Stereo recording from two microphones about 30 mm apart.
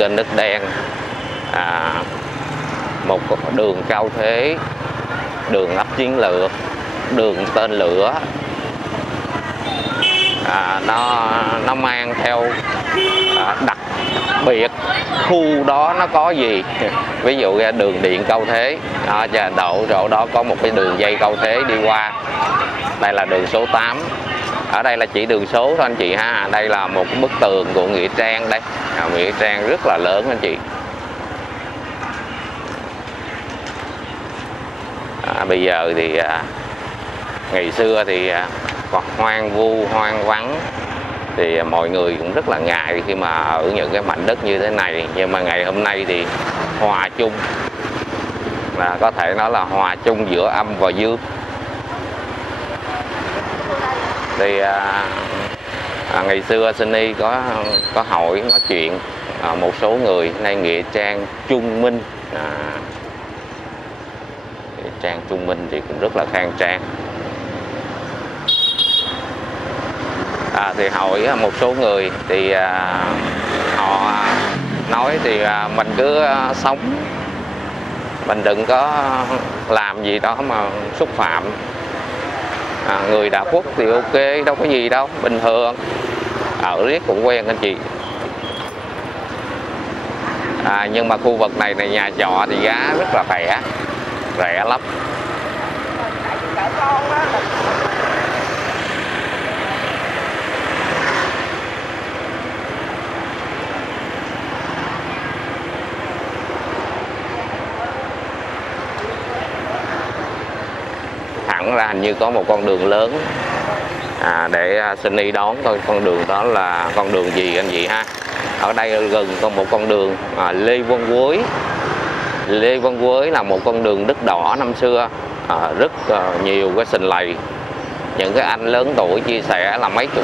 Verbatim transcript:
Kênh Đất Đen, à, một đường cao thế, đường ấp chiến lược, đường tên lửa, à, nó nó mang theo à, đặc biệt khu đó nó có gì. Ví dụ ra đường điện cao thế, à, và độ chỗ đó có một cái đường dây cao thế đi qua. Đây là đường số tám. Ở đây là chỉ đường số thôi anh chị ha. Đây là một cái bức tường của Nghĩa Trang đây, à, Nghĩa Trang rất là lớn anh chị. À, bây giờ thì à, ngày xưa thì à, còn hoang vu hoang vắng thì mọi người cũng rất là ngại khi mà ở những cái mảnh đất như thế này, nhưng mà ngày hôm nay thì hòa chung, là có thể nói là hòa chung giữa âm và dương. Thì à, à, ngày xưa Sunny có có hỏi nói chuyện à, một số người nay Nghĩa Trang Trung Minh, à, Nghĩa Trang Trung Minh thì cũng rất là khang trang. À, thì hỏi một số người thì à, họ nói thì à, mình cứ à, sống, mình đừng có làm gì đó mà xúc phạm à, người đã khuất thì ok, đâu có gì đâu, bình thường, ở riết cũng quen anh chị. À, nhưng mà khu vực này này nhà trọ thì giá rất là rẻ, rẻ lắm. Thẳng ra hình như có một con đường lớn à, để Sunny đón coi con đường đó là con đường gì anh chị ha. Ở đây gần có một con đường à, Lê Văn Quới. Lê Văn Quới là một con đường đất đỏ năm xưa, à, rất à, nhiều cái sình lầy. Những cái anh lớn tuổi chia sẻ là mấy chục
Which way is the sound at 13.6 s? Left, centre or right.
Centre.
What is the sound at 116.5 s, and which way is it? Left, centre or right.
Speech, centre.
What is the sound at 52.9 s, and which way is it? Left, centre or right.
Vehicle, centre.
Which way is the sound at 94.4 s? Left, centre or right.
Centre.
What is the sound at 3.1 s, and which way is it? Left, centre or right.
Speech, centre.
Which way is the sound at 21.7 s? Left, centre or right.
Centre.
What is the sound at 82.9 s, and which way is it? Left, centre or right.
Speech, centre.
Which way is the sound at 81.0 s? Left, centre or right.
Right.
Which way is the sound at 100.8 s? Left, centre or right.
Centre.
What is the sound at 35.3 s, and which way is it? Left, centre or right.
Speech, centre.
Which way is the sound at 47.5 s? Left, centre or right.
Centre.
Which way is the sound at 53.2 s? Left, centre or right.
Centre.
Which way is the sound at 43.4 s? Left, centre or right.
Centre.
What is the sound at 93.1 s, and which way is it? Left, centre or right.
Speech, centre.